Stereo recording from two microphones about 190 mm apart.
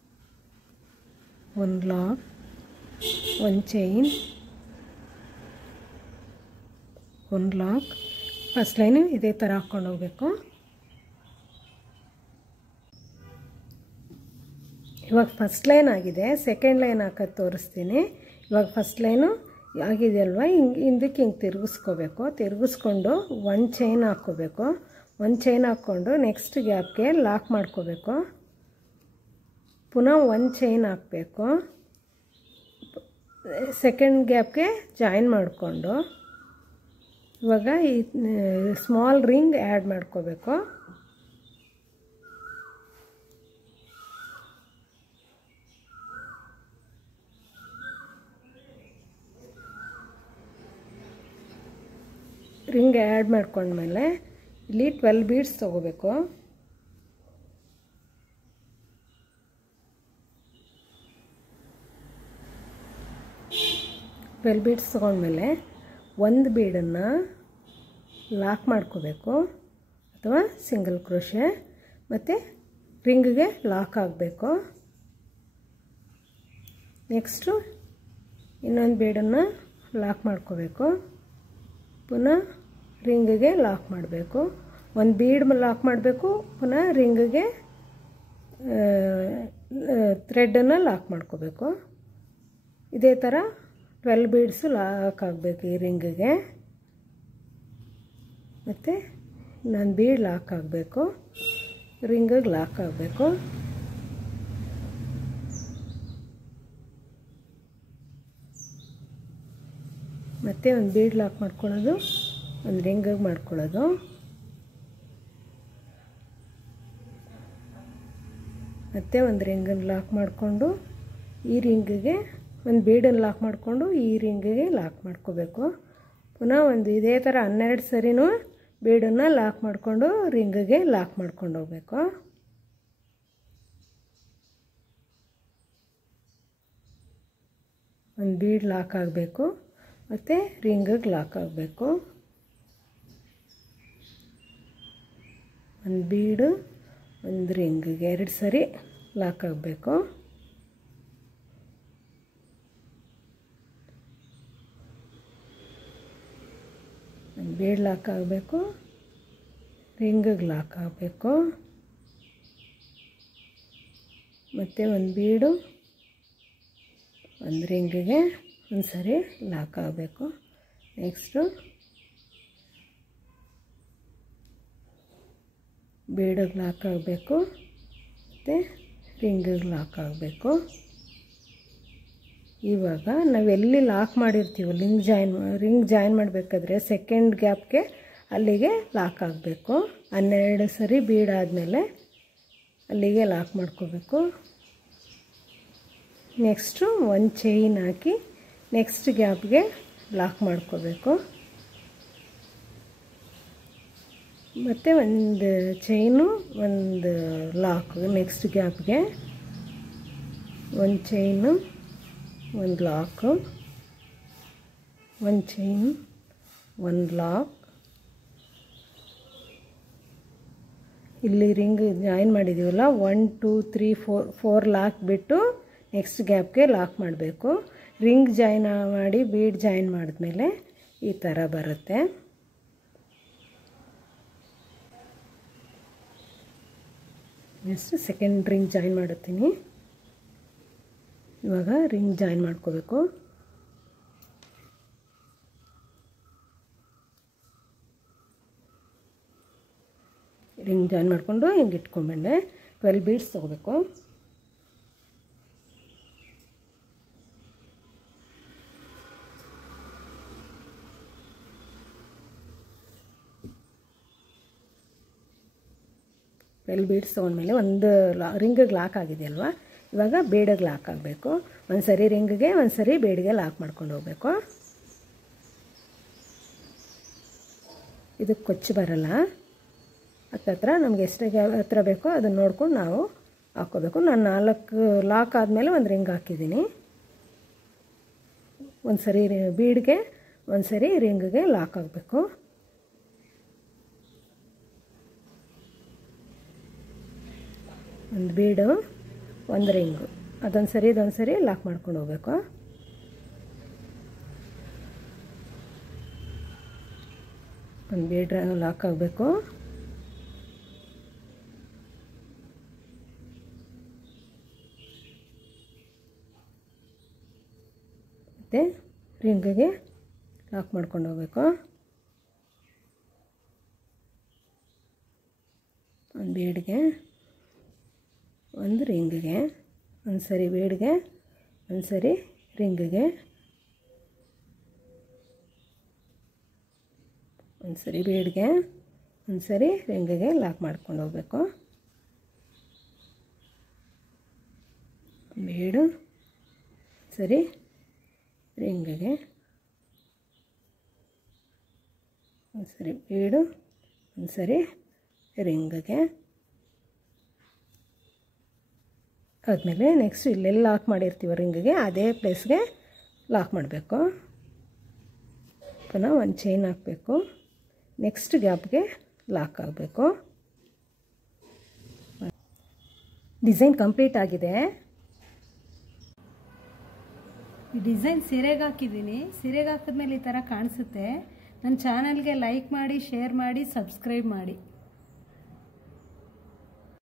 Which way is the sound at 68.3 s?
10° left (ahead or behind).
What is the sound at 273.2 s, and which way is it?
Speech, 5° left (ahead or behind).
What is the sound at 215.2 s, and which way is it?
Speech, 5° left (ahead or behind).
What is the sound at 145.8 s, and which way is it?
A woman's voice, 10° left (ahead or behind).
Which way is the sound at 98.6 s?
10° left (ahead or behind).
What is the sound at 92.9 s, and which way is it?
A woman's voice, 10° left (ahead or behind).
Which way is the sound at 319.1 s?
5° left (ahead or behind).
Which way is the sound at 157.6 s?
10° left (ahead or behind).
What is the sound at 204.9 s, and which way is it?
Speech, 10° left (ahead or behind).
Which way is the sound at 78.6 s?
10° left (ahead or behind).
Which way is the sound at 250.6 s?
10° left (ahead or behind).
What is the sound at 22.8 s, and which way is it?
Speech, 5° left (ahead or behind).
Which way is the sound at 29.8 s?
10° left (ahead or behind).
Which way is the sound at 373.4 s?
15° left (ahead or behind).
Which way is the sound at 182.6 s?
5° left (ahead or behind).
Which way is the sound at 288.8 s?
10° left (ahead or behind).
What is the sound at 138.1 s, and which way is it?
A woman's voice, 10° left (ahead or behind).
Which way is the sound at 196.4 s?
5° left (ahead or behind).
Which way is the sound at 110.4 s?
10° left (ahead or behind).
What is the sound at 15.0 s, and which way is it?
Speech, 10° left (ahead or behind).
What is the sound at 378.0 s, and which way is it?
A woman's voice, 45° left (ahead or behind).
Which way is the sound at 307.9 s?
10° left (ahead or behind).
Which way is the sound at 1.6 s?
Centre (ahead or behind).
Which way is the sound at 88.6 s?
15° left (ahead or behind).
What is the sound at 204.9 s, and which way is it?
Speech, 5° left (ahead or behind).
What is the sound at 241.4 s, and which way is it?
Speech, 5° left (ahead or behind).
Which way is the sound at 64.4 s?
10° left (ahead or behind).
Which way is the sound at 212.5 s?
5° left (ahead or behind).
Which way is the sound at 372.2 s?
5° left (ahead or behind).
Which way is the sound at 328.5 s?
5° left (ahead or behind).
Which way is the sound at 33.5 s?
10° left (ahead or behind).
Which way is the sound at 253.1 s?
5° right (ahead or behind).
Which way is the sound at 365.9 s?
5° left (ahead or behind).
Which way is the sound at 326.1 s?
5° left (ahead or behind).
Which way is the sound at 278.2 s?
10° left (ahead or behind).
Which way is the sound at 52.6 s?
10° left (ahead or behind).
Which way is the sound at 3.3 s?
Centre (ahead or behind).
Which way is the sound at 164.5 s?
10° left (ahead or behind).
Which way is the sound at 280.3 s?
10° left (ahead or behind).